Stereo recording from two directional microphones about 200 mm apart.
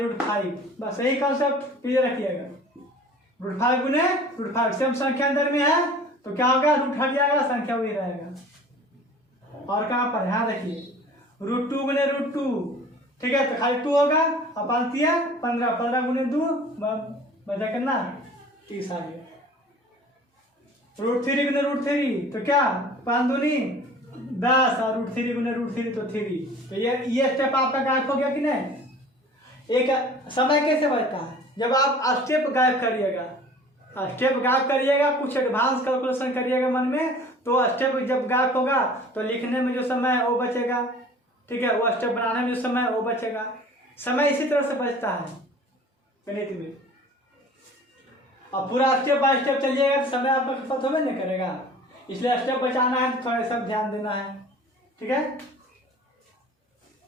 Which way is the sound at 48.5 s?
15° left (ahead or behind).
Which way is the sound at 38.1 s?
10° left (ahead or behind).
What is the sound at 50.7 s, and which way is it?
A man's voice, 25° left (ahead or behind).